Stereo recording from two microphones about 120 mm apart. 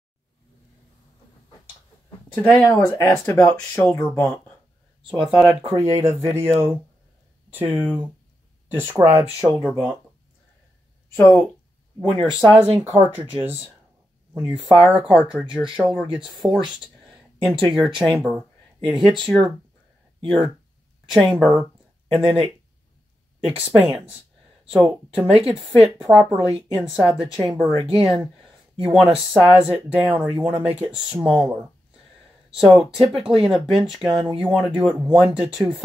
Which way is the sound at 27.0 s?
50° right (ahead or behind).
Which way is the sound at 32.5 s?
5° right (ahead or behind).